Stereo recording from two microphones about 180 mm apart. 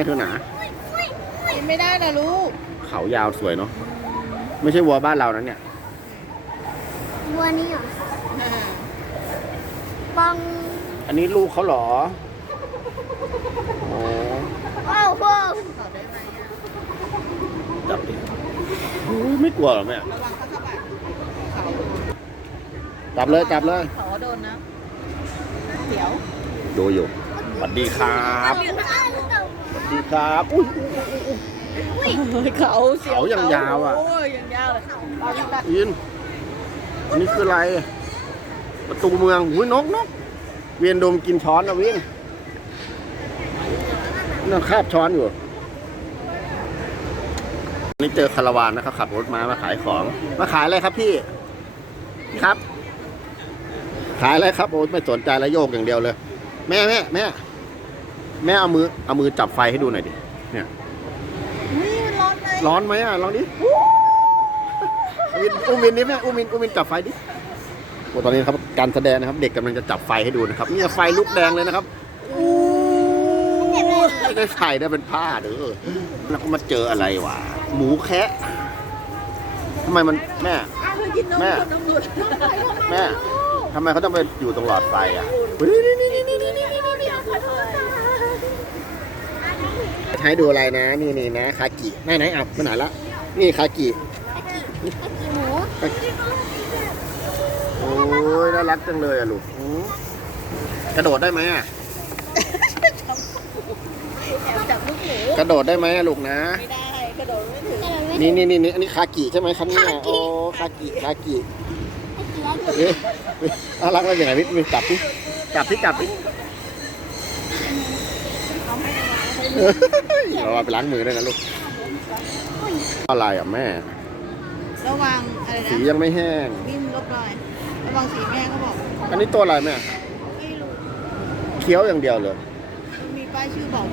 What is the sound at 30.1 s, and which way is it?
Speech, 5° left (ahead or behind).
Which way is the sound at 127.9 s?
50° right (ahead or behind).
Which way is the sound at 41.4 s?
15° left (ahead or behind).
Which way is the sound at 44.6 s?
5° left (ahead or behind).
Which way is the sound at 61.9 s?
40° right (ahead or behind).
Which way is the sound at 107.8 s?
30° right (ahead or behind).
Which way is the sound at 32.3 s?
40° right (ahead or behind).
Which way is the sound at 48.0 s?
5° right (ahead or behind).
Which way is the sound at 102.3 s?
55° left (ahead or behind).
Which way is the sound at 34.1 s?
75° right (ahead or behind).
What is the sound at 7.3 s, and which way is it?
Speech, 15° left (ahead or behind).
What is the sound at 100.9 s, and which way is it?
Speech, 15° right (ahead or behind).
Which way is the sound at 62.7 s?
10° right (ahead or behind).